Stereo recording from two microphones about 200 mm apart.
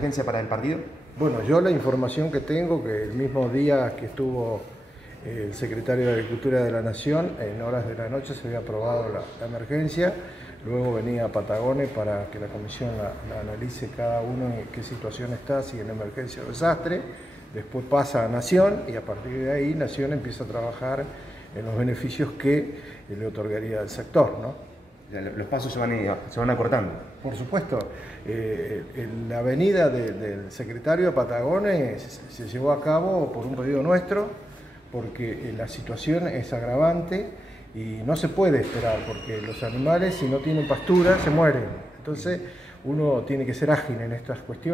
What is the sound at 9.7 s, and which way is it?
Speech, 5° left (ahead or behind).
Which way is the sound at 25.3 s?
50° left (ahead or behind).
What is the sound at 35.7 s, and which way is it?
Speech, 5° left (ahead or behind).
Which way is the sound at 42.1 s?
5° left (ahead or behind).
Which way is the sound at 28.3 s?
Centre (ahead or behind).